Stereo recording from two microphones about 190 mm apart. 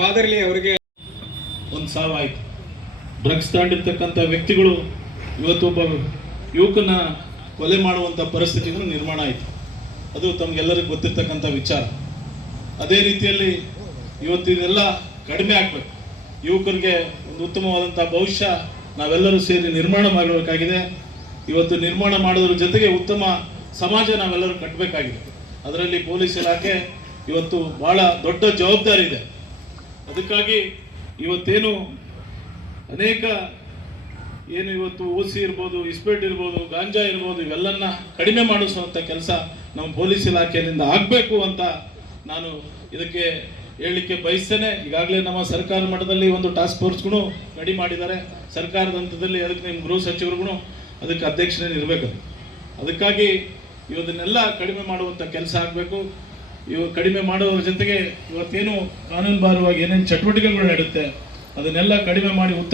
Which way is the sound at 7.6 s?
40° right (ahead or behind).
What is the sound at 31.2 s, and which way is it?
A man's voice, 45° right (ahead or behind).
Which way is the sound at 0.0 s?
70° right (ahead or behind).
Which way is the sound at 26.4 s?
55° right (ahead or behind).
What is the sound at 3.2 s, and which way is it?
A man's voice, 45° right (ahead or behind).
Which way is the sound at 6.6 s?
50° right (ahead or behind).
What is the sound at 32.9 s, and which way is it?
A man's voice, 45° right (ahead or behind).